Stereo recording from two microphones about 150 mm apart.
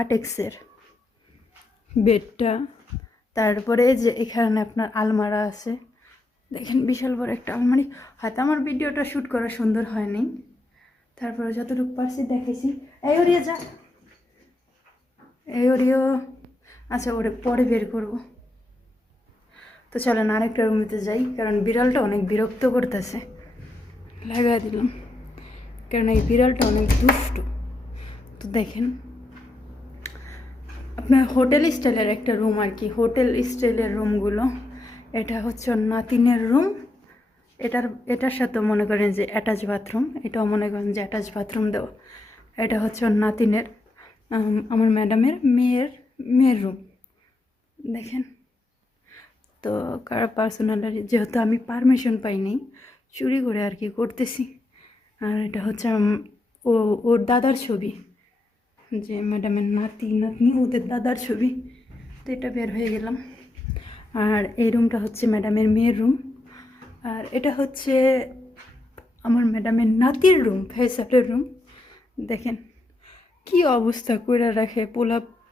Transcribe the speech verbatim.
লাটেক্সের বেডটা। তারপরে যে এখানে আপনার আলমারা আছে, দেখেন বিশাল বড় একটা আলমারি। হয়তো আমার ভিডিওটা শ্যুট করা সুন্দর হয়নি, তারপরে যতটুকু পারছি দেখেছি। এই ওরিয়া যা, এই ওরিও আচ্ছা ওরে পরে বের করবো। তো চলেন আরেকটা রুমেতে যাই, কারণ বিড়ালটা অনেক বিরক্ত করতেছে। লাগাই দিলাম, কারণ এই বিড়ালটা অনেক দুষ্ট। তো দেখেন আপনার হোটেল স্টাইলের একটা রুম আর কি, হোটেল স্টাইলের রুমগুলো। এটা হচ্ছে নাতিনের রুম, এটার এটার সাথে মনে করেন যে অ্যাটাচ বাথরুম, এটাও মনে করেন যে অ্যাটাচ বাথরুম দেওয়া। এটা হচ্ছে নাতিনের, আমার ম্যাডামের মেয়ের মেয়ের রুম দেখেন। তো কারো পার্সোনাল, যেহেতু আমি পারমিশন পাইনি, চুরি করে আর কি করতেছি। আর এটা হচ্ছে ও ওর দাদার ছবি, যে ম্যাডামের নাতি নাতনি ওদের দাদার ছবি। তো এটা বের হয়ে গেলাম। আর এই রুমটা হচ্ছে ম্যাডামের মেয়ের রুম, আর এটা হচ্ছে আমার ম্যাডামের নাতির রুম, ফেসালের রুম। দেখেন কি অবস্থা করে রাখে, পোলা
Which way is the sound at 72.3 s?
20° left (ahead or behind).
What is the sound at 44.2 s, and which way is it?
Speech, 35° left (ahead or behind).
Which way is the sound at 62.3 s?
Centre (ahead or behind).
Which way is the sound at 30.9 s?
30° left (ahead or behind).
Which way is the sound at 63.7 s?
30° left (ahead or behind).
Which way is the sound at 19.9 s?
10° left (ahead or behind).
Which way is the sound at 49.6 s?
25° left (ahead or behind).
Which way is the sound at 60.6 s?
30° left (ahead or behind).